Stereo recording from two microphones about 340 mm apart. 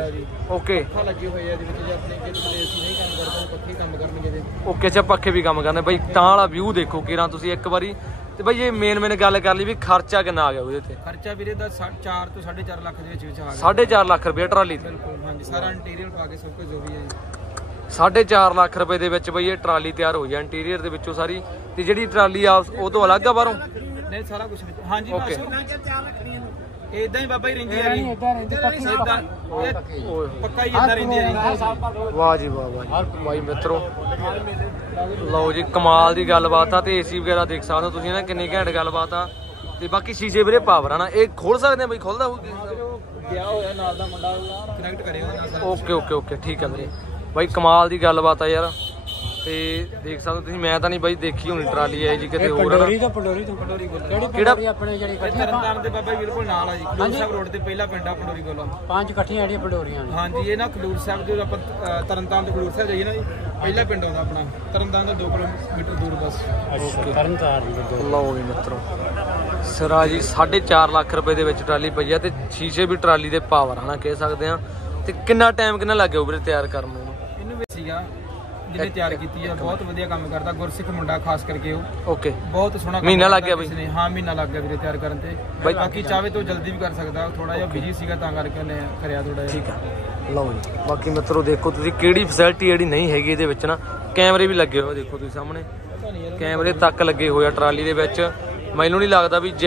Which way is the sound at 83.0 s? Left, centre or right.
Centre.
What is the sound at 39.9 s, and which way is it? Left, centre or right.
Speech, centre.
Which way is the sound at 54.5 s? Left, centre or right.
Centre.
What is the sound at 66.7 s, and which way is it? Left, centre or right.
Speech, left.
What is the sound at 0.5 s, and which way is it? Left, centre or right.
Speech, centre.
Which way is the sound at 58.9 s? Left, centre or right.
Centre.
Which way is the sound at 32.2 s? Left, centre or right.
Centre.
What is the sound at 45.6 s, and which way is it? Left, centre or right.
Speech, centre.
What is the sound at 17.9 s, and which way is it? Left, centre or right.
Speech, centre.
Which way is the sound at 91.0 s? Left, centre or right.
Centre.